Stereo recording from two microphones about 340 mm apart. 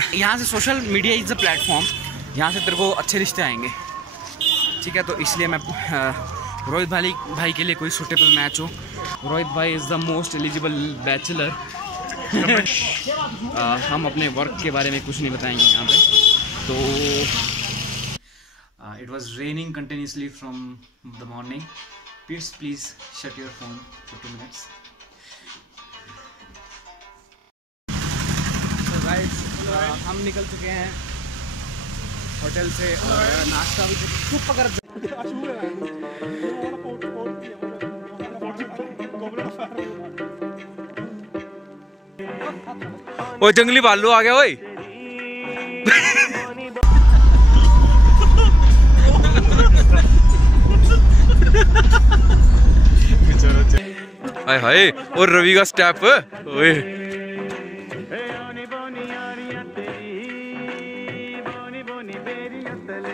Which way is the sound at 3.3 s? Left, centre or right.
Centre.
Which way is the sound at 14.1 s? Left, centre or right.
Left.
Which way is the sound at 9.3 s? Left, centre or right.
Centre.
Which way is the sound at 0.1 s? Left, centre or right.
Centre.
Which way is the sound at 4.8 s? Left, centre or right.
Centre.